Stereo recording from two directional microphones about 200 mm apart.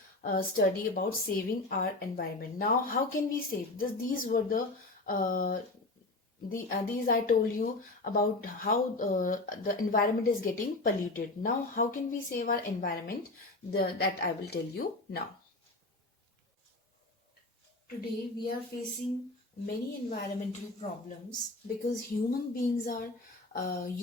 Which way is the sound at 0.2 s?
45° left (ahead or behind).